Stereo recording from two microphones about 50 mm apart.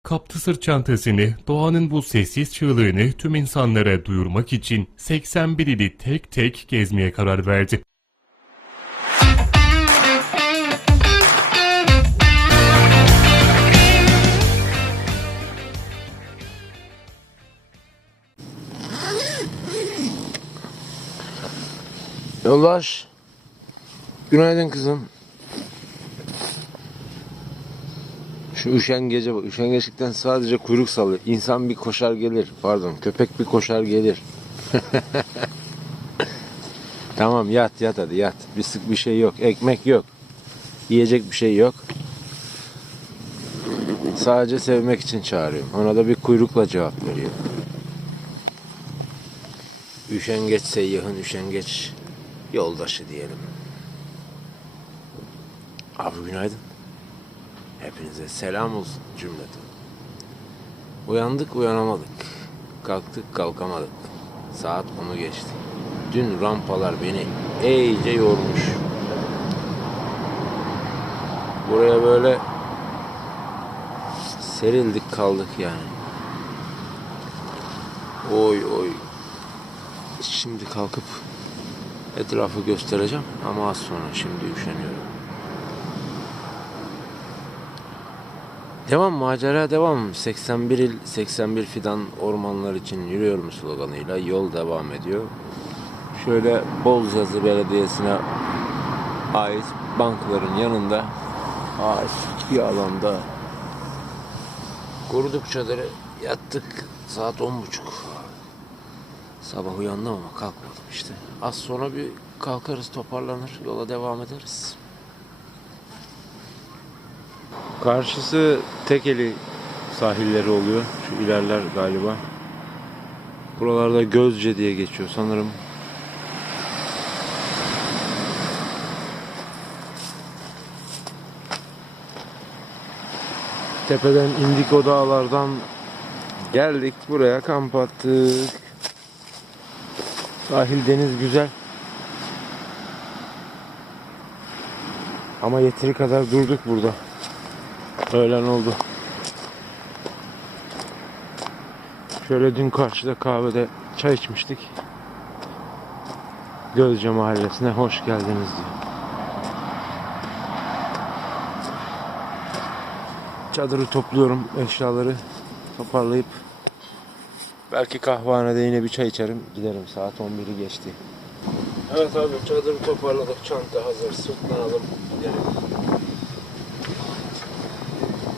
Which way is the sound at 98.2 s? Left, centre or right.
Centre.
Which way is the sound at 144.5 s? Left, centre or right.
Left.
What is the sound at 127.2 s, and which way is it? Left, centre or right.
Vehicle, centre.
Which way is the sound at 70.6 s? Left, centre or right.
Right.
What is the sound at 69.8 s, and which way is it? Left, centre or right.
Vehicle, centre.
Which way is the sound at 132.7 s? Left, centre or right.
Left.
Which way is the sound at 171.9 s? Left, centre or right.
Centre.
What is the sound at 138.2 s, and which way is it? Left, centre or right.
Speech, centre.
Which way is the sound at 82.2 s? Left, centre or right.
Centre.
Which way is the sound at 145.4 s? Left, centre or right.
Right.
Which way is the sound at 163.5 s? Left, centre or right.
Right.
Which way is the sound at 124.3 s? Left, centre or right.
Right.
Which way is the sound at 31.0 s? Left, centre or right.
Left.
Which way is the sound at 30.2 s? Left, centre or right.
Left.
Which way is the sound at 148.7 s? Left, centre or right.
Left.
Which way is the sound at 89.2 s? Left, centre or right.
Centre.